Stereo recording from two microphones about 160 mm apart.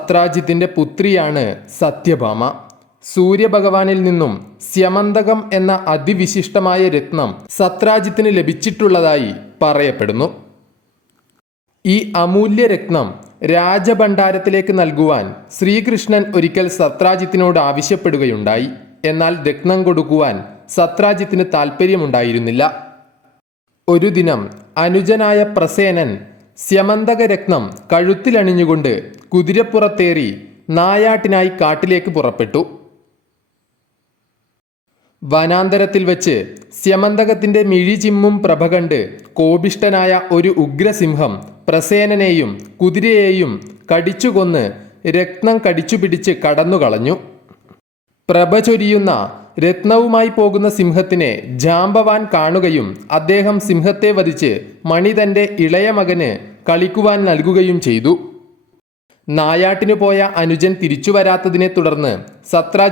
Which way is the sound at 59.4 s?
40° left (ahead or behind).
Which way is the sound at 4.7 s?
35° left (ahead or behind).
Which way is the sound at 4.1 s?
25° left (ahead or behind).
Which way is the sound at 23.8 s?
30° left (ahead or behind).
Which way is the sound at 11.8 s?
35° left (ahead or behind).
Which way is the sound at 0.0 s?
40° left (ahead or behind).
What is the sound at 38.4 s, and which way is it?
Speech, 40° left (ahead or behind).